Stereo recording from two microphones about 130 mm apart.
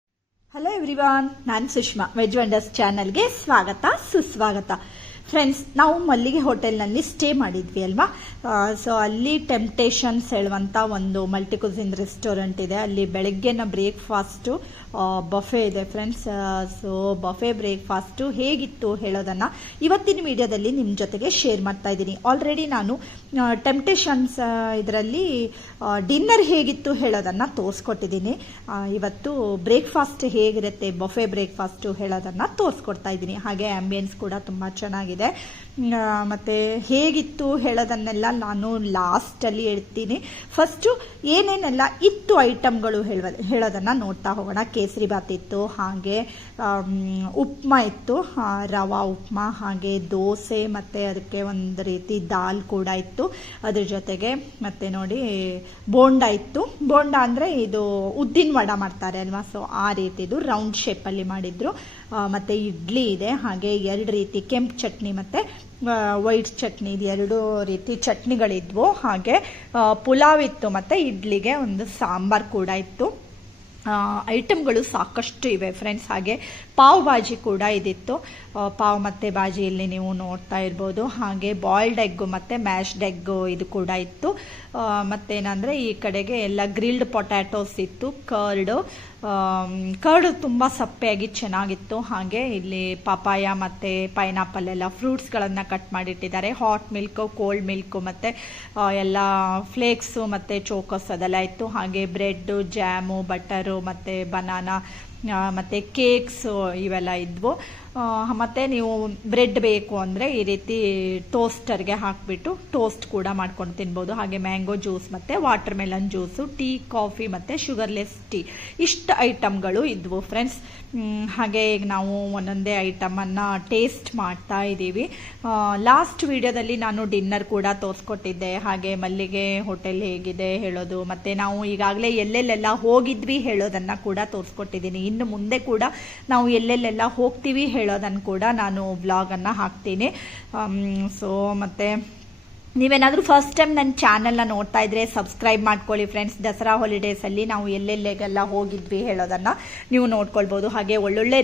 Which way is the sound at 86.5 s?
5° left (ahead or behind).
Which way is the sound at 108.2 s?
5° left (ahead or behind).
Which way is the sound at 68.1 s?
15° left (ahead or behind).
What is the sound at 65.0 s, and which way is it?
A woman's voice, 10° left (ahead or behind).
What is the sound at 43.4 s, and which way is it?
A woman's voice, 20° left (ahead or behind).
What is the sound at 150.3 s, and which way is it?
Speech, 20° left (ahead or behind).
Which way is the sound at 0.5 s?
20° left (ahead or behind).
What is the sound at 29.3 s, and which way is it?
A woman's voice, 10° left (ahead or behind).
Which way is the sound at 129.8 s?
10° left (ahead or behind).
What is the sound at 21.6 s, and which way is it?
A woman's voice, 20° left (ahead or behind).